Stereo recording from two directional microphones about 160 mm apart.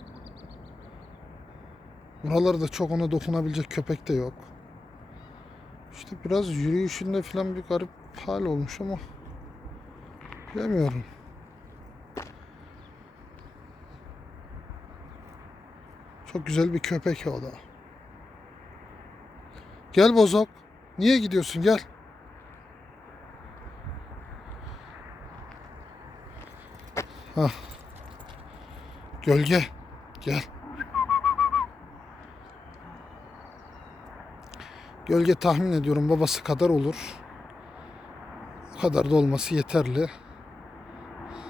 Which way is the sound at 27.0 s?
20° left (ahead or behind).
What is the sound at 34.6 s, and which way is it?
Speech, centre (ahead or behind).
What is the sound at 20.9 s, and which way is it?
Speech, centre (ahead or behind).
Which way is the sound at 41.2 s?
5° right (ahead or behind).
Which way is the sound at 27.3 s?
Centre (ahead or behind).